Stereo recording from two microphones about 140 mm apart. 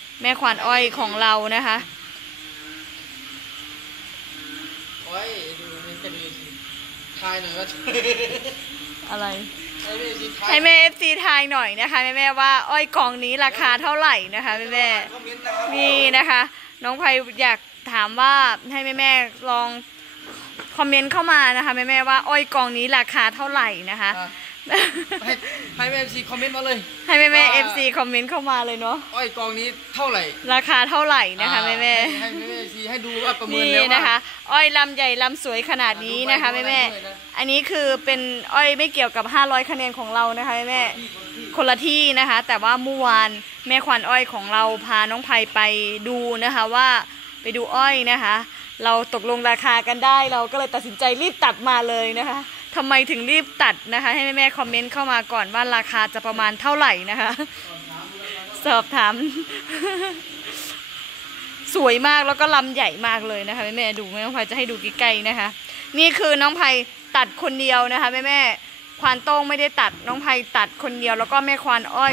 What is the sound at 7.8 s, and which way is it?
Speech, 40° left (ahead or behind).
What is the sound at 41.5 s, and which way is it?
Speech, 5° left (ahead or behind).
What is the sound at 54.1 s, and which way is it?
Speech, 5° left (ahead or behind).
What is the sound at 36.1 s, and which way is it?
Speech, 5° left (ahead or behind).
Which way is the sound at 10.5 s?
5° left (ahead or behind).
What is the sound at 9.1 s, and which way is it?
Speech, 10° left (ahead or behind).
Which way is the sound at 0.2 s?
5° left (ahead or behind).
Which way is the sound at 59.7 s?
10° left (ahead or behind).